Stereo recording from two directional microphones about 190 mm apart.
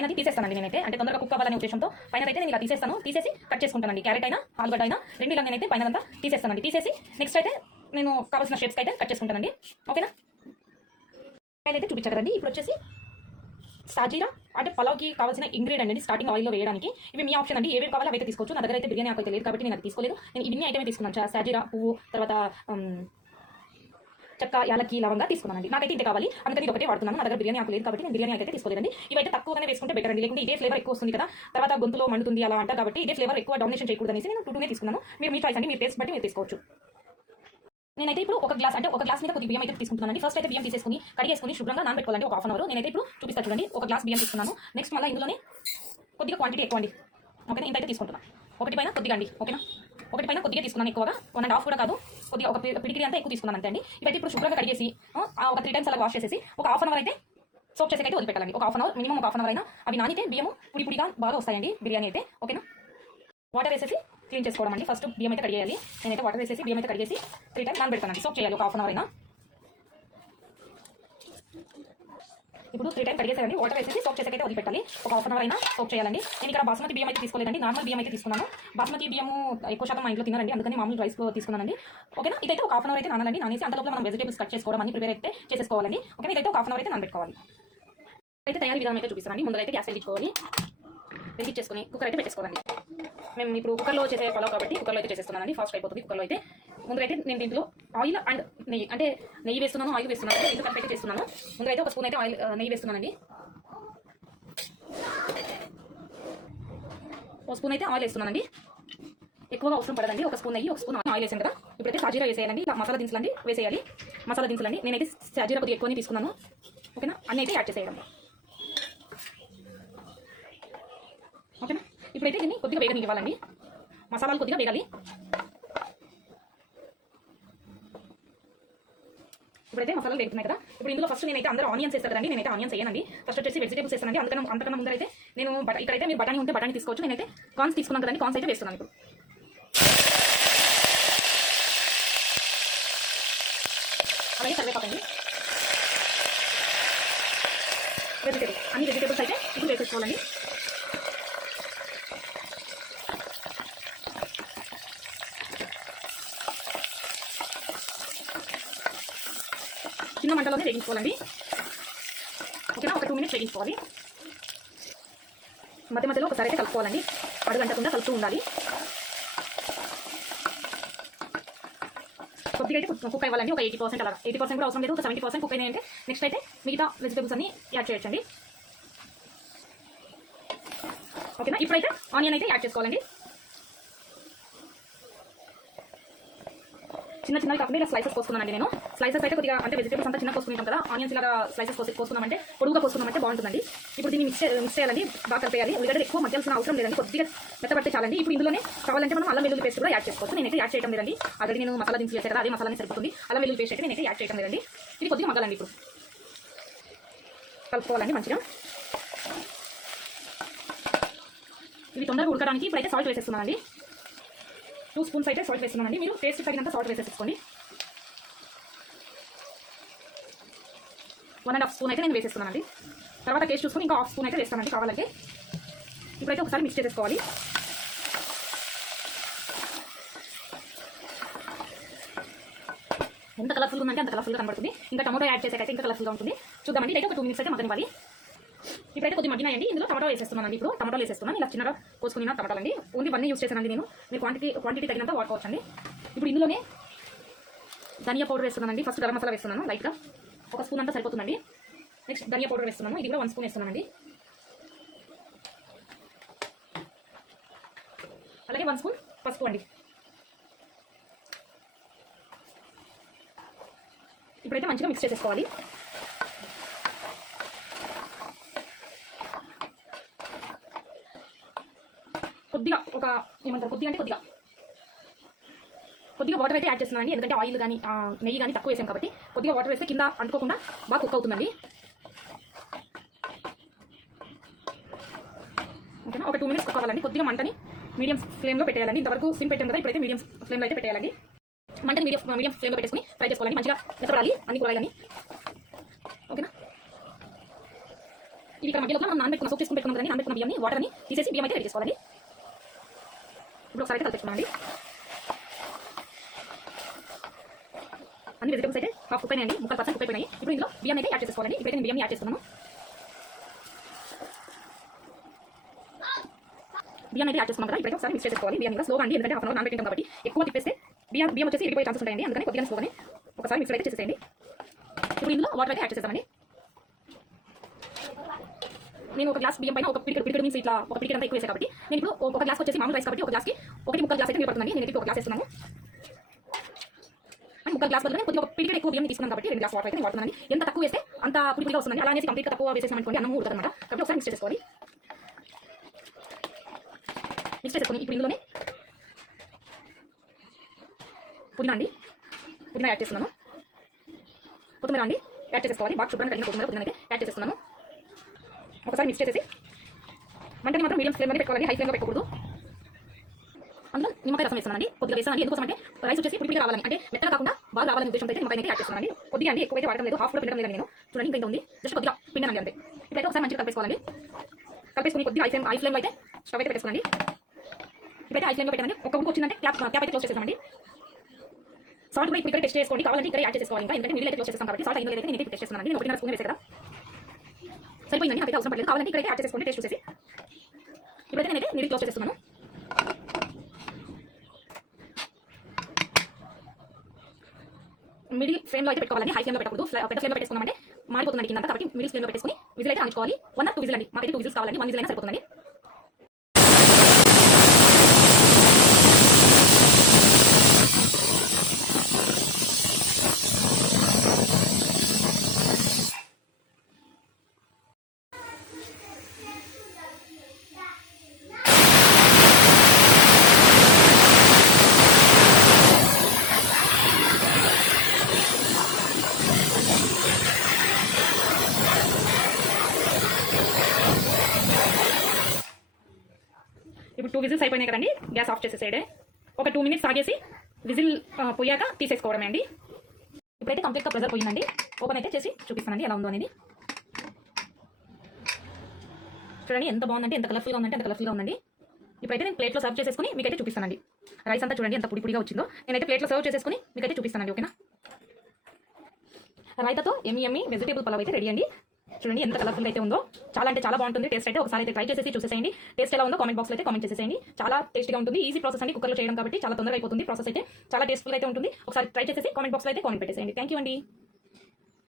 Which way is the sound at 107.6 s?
Centre (ahead or behind).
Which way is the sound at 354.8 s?
10° right (ahead or behind).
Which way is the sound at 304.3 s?
Centre (ahead or behind).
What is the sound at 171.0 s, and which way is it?
Water, centre (ahead or behind).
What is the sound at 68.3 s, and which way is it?
A woman's voice, 25° left (ahead or behind).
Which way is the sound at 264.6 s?
30° right (ahead or behind).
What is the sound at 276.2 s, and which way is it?
Speech, 15° right (ahead or behind).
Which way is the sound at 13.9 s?
25° left (ahead or behind).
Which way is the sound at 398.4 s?
25° right (ahead or behind).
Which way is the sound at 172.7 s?
Centre (ahead or behind).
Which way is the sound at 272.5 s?
10° right (ahead or behind).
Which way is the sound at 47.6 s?
25° left (ahead or behind).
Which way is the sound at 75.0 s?
15° left (ahead or behind).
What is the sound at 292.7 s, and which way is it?
Speech, 20° right (ahead or behind).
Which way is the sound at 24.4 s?
15° left (ahead or behind).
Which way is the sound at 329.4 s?
15° right (ahead or behind).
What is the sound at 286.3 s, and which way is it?
A woman's voice, 10° right (ahead or behind).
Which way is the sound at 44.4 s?
15° left (ahead or behind).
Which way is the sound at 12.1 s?
15° left (ahead or behind).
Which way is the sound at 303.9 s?
15° right (ahead or behind).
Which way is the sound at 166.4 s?
5° right (ahead or behind).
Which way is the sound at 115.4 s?
20° right (ahead or behind).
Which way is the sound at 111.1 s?
20° right (ahead or behind).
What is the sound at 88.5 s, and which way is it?
A woman's voice, 15° right (ahead or behind).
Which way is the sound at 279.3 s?
20° right (ahead or behind).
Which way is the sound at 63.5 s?
30° left (ahead or behind).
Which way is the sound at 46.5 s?
15° left (ahead or behind).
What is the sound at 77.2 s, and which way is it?
A woman's voice, 35° left (ahead or behind).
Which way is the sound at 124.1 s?
30° right (ahead or behind).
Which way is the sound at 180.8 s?
5° left (ahead or behind).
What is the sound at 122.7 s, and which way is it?
A woman's voice, 20° right (ahead or behind).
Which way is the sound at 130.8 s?
35° right (ahead or behind).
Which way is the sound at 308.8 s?
5° right (ahead or behind).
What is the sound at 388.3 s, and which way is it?
Speech, 15° right (ahead or behind).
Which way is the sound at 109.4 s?
10° left (ahead or behind).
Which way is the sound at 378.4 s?
20° right (ahead or behind).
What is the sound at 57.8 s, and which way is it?
A woman's voice, 30° left (ahead or behind).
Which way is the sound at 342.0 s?
35° right (ahead or behind).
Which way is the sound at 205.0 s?
20° right (ahead or behind).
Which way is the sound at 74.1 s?
35° left (ahead or behind).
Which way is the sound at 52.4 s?
25° left (ahead or behind).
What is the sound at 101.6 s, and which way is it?
A woman's voice, 40° right (ahead or behind).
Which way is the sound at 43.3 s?
30° left (ahead or behind).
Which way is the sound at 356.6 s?
10° right (ahead or behind).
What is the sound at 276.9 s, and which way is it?
A woman's voice, 45° right (ahead or behind).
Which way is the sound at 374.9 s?
10° right (ahead or behind).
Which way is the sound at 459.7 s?
20° left (ahead or behind).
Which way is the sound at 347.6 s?
5° right (ahead or behind).